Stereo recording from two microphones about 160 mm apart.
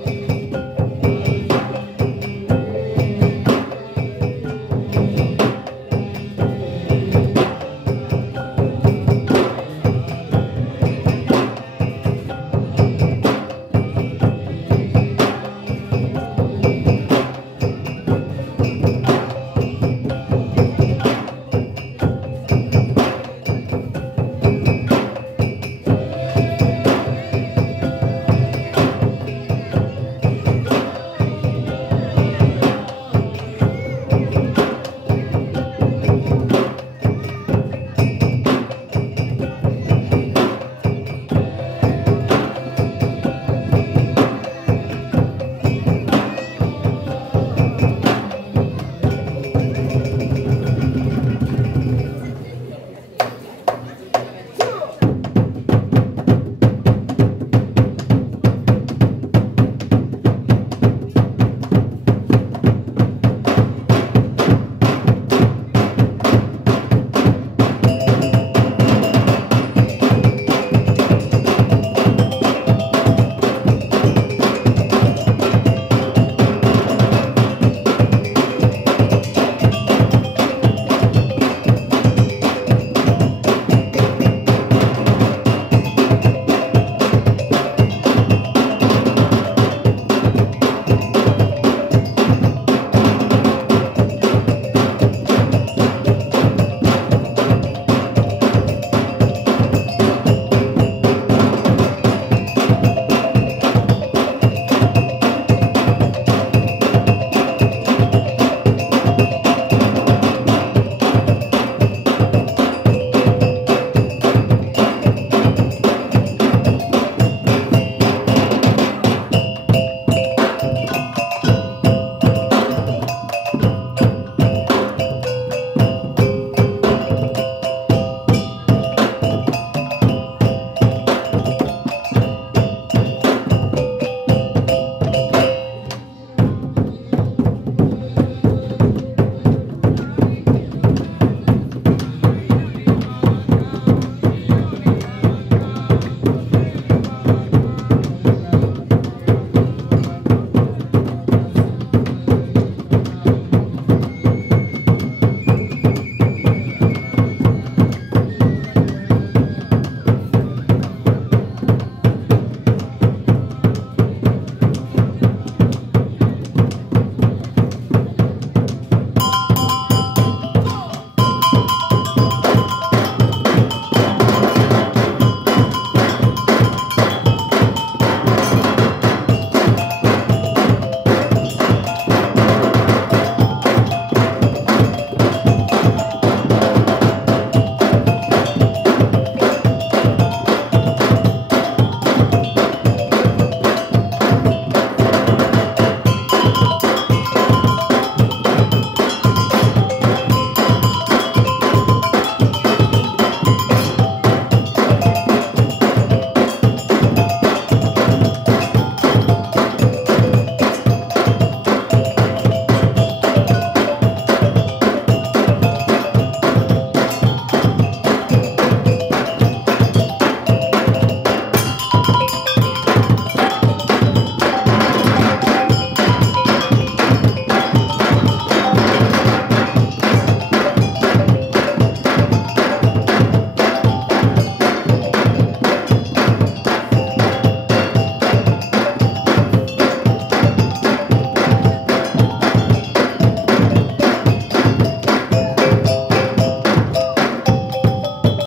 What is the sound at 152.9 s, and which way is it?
Music, 45° right (ahead or behind).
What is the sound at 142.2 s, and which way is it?
Music, 35° right (ahead or behind).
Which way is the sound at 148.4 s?
40° right (ahead or behind).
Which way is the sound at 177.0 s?
30° right (ahead or behind).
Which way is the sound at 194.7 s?
25° right (ahead or behind).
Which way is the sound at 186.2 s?
30° right (ahead or behind).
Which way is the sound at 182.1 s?
20° right (ahead or behind).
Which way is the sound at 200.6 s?
25° right (ahead or behind).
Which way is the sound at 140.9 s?
50° right (ahead or behind).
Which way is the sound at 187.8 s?
30° right (ahead or behind).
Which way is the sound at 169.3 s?
30° right (ahead or behind).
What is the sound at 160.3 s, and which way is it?
Music, 45° right (ahead or behind).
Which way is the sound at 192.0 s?
25° right (ahead or behind).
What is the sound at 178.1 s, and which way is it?
Music, 20° right (ahead or behind).